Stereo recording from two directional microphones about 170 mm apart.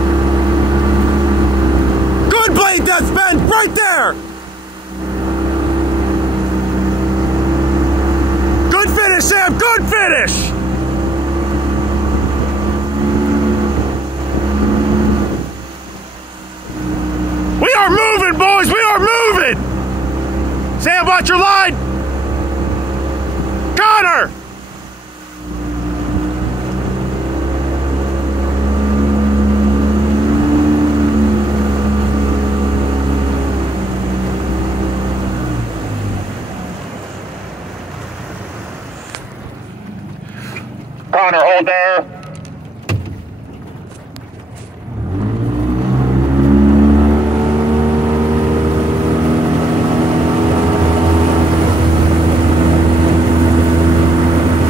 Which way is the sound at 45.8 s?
25° right (ahead or behind).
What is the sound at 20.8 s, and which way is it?
Vehicle, 10° left (ahead or behind).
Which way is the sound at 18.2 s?
10° left (ahead or behind).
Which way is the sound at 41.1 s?
15° right (ahead or behind).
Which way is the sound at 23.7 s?
10° left (ahead or behind).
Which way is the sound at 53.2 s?
30° right (ahead or behind).